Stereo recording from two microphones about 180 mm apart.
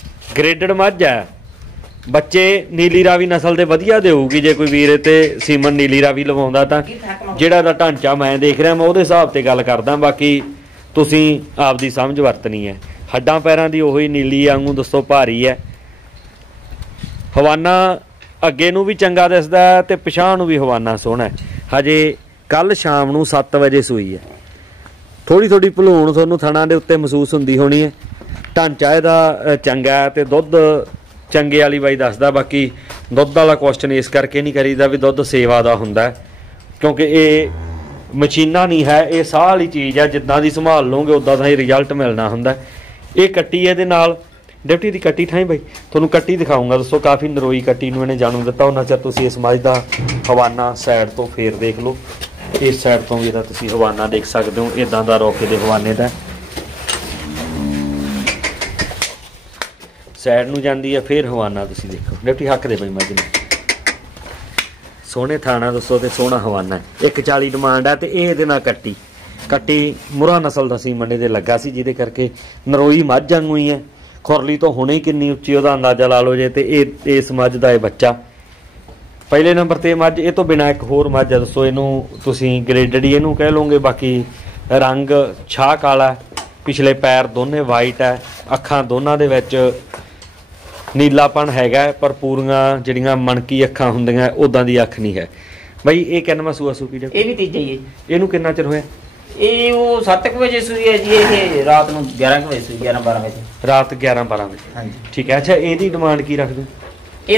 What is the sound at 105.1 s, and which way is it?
A man's voice, 5° right (ahead or behind).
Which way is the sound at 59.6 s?
5° right (ahead or behind).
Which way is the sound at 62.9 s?
40° left (ahead or behind).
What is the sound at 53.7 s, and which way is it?
A man's voice, 10° right (ahead or behind).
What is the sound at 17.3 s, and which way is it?
A man's voice, 5° right (ahead or behind).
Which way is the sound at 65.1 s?
5° right (ahead or behind).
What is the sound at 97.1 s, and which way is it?
A man's voice, 15° right (ahead or behind).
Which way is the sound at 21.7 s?
10° right (ahead or behind).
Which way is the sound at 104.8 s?
15° right (ahead or behind).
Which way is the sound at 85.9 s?
5° right (ahead or behind).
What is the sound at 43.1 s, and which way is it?
A man's voice, 10° right (ahead or behind).